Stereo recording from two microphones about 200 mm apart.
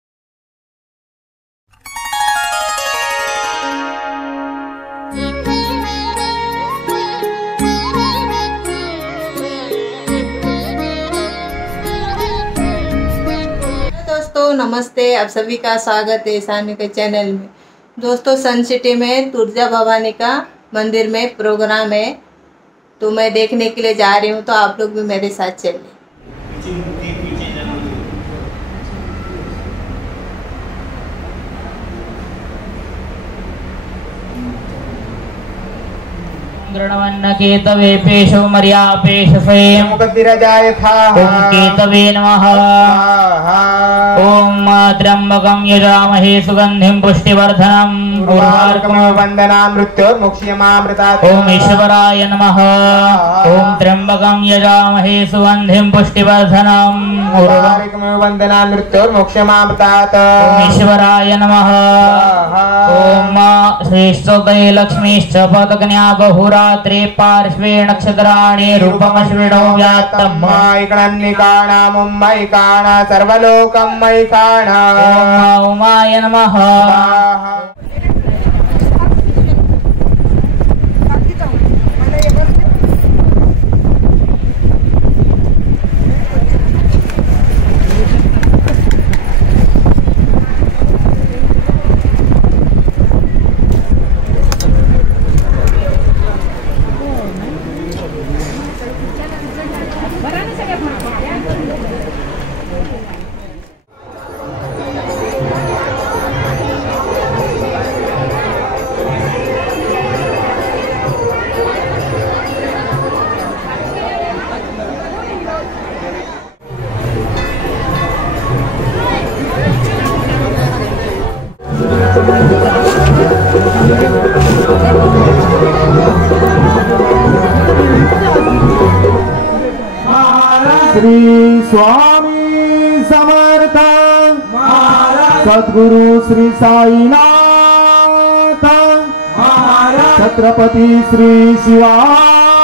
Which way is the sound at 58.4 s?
45° right (ahead or behind).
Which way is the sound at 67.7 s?
45° right (ahead or behind).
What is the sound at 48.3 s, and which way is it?
A man's voice, 45° right (ahead or behind).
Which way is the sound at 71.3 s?
50° right (ahead or behind).